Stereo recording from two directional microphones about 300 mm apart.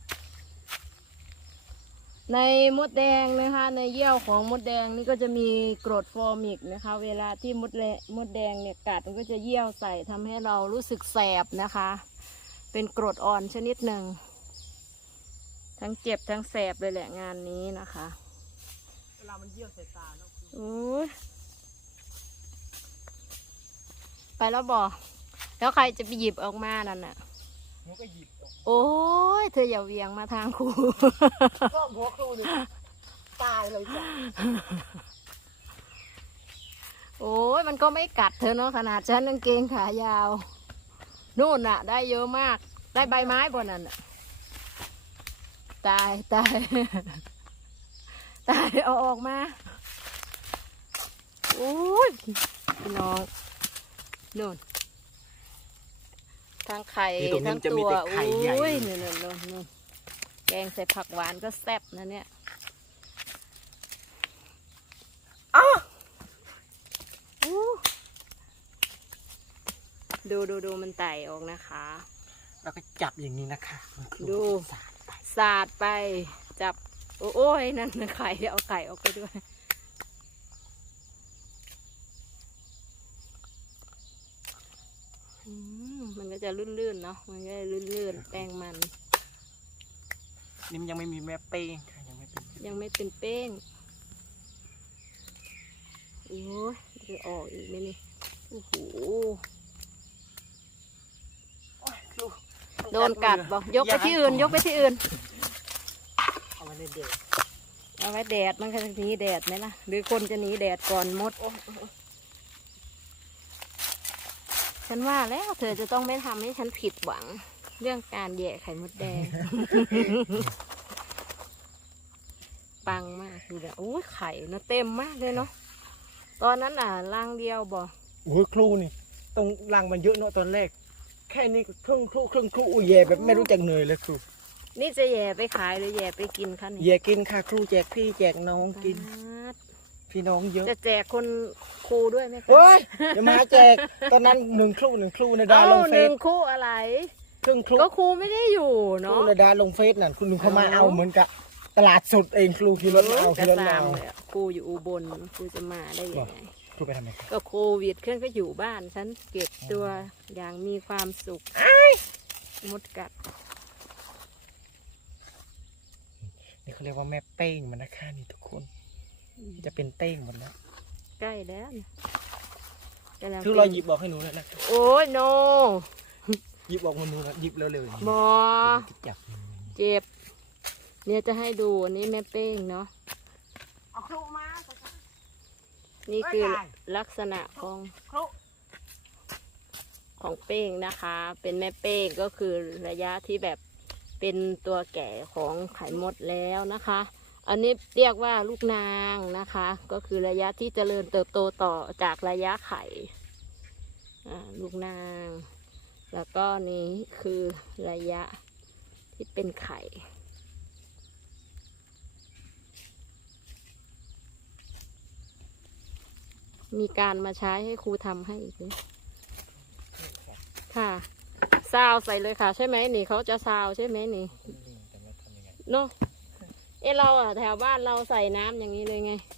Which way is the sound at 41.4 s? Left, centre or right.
Centre.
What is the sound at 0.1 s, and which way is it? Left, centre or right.
Walk, centre.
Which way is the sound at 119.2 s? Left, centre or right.
Right.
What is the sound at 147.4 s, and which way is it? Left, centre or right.
Speech, right.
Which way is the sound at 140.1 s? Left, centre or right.
Right.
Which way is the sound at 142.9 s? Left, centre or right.
Centre.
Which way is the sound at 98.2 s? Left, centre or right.
Centre.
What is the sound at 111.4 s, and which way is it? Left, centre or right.
Speech, right.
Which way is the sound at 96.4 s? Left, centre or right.
Centre.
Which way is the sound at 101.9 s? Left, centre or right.
Centre.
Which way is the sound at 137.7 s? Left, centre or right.
Right.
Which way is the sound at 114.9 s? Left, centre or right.
Centre.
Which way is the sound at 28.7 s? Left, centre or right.
Centre.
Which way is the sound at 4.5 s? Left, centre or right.
Centre.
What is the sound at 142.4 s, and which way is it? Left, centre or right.
Speech, right.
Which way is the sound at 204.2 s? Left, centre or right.
Centre.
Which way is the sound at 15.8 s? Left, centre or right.
Centre.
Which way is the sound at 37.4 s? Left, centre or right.
Centre.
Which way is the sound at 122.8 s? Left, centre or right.
Centre.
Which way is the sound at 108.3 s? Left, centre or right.
Centre.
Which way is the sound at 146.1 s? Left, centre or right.
Centre.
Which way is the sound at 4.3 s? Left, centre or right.
Right.